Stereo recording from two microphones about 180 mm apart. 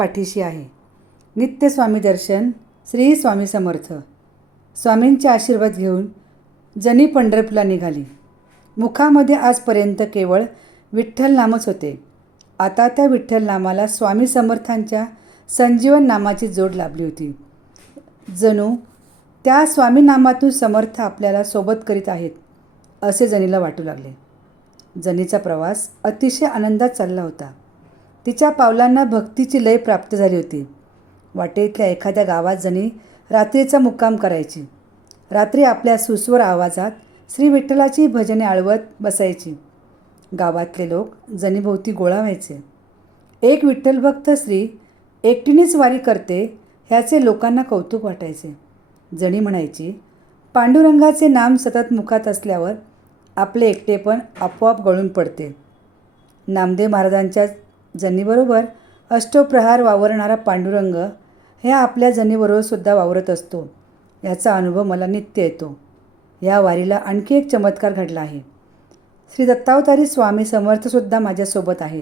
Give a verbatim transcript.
पाठीशी आहे. नित्य स्वामी दर्शन. श्री स्वामी समर्थ. स्वामींचे आशीर्वाद घेऊन जनी पंढरपूरला निघाली. मुखामध्ये आजपर्यंत केवळ विठ्ठल नामच होते. आता त्या विठ्ठल नामाला स्वामी समर्थांच्या संजीवन नामाची जोड लाभली होती. जणू त्या स्वामी नामातून समर्थ आपल्याला सोबत करीत आहेत असे जनीला वाटू लागले. जनीचा प्रवास अतिशय आनंदात चालला होता. तिच्या पावलांना भक्तीची लय प्राप्त झाली होती. वाटेतल्या एखाद्या गावात जनी रात्रीचा मुक्काम करायची. रात्री आपल्या सुस्वर आवाजात श्री विठ्ठलाची भजने आळवत बसायची. गावातले लोक जनीभोवती गोळा व्हायचे. एक विठ्ठलभक्त स्त्री एकटीनेच वारी करते ह्याचे लोकांना कौतुक वाटायचे. जनी म्हणायची, पांडुरंगाचे नाम सतत मुखात असल्यावर आपले एकटेपण आपोआप गळून पडते. नामदेव महाराजांच्या जनीबरोबर अष्टप्रहार वावरणारा पांडुरंग ह्या आपल्या जनीबरोबरसुद्धा वावरत असतो याचा अनुभव मला नित्य येतो. या वारीला आणखी एक चमत्कार घडला आहे. श्री दत्तावतारी स्वामी समर्थसुद्धा माझ्यासोबत आहेत.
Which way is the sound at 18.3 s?
20° right (ahead or behind).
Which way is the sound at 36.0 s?
20° right (ahead or behind).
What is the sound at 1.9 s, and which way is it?
Speech, 30° right (ahead or behind).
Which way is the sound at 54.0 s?
25° right (ahead or behind).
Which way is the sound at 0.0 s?
20° right (ahead or behind).